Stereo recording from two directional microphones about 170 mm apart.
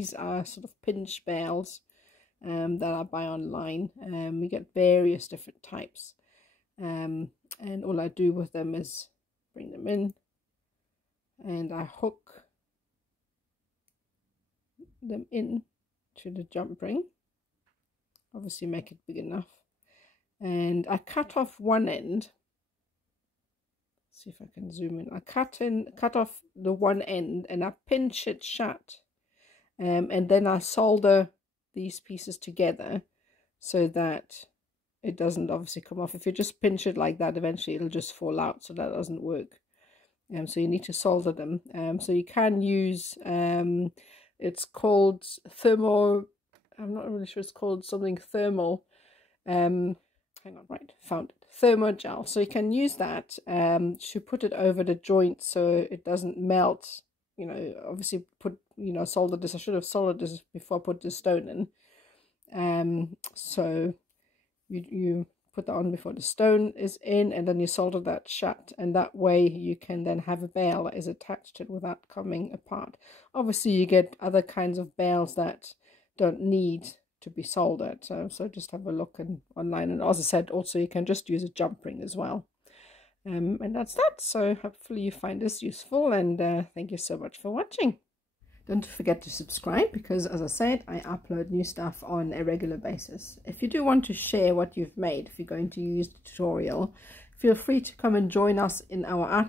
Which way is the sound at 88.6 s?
15° left (ahead or behind).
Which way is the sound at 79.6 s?
40° left (ahead or behind).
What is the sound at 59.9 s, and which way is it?
A woman's voice, 40° left (ahead or behind).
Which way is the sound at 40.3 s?
45° left (ahead or behind).